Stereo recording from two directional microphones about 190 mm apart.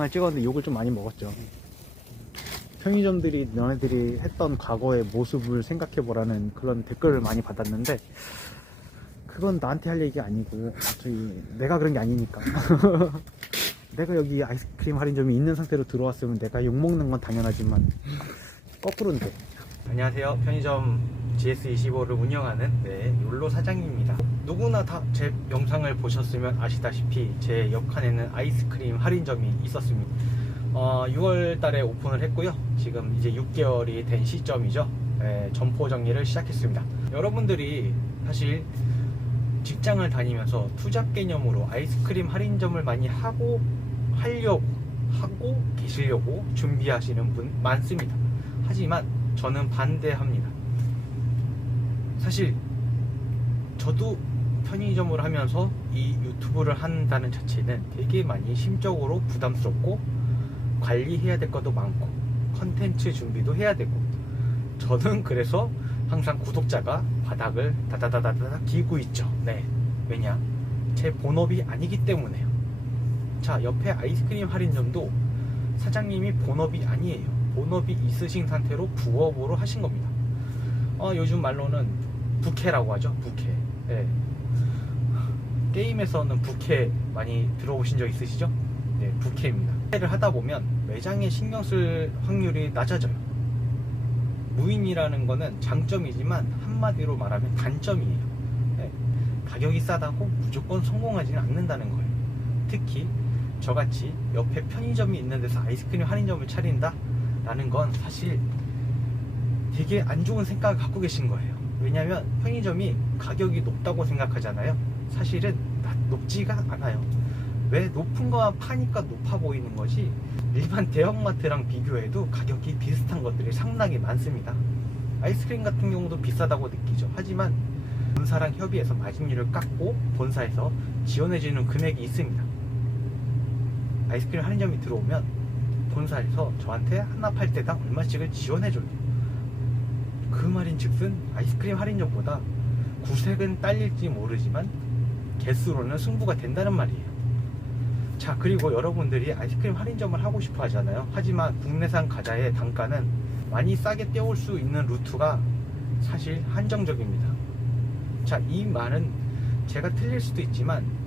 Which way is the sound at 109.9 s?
Centre (ahead or behind).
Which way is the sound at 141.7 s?
Centre (ahead or behind).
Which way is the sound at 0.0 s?
10° left (ahead or behind).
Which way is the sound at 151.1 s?
5° left (ahead or behind).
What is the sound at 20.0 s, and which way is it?
Speech, centre (ahead or behind).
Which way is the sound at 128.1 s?
Centre (ahead or behind).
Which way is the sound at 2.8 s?
25° left (ahead or behind).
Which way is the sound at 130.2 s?
Centre (ahead or behind).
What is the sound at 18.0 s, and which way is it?
Speech, 60° left (ahead or behind).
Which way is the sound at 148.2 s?
Centre (ahead or behind).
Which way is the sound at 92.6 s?
Centre (ahead or behind).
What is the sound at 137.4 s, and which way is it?
Speech, centre (ahead or behind).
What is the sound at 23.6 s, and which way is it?
Speech, centre (ahead or behind).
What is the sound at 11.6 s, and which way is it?
Speech, 15° left (ahead or behind).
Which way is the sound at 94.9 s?
Centre (ahead or behind).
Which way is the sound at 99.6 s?
Centre (ahead or behind).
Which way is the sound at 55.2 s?
Centre (ahead or behind).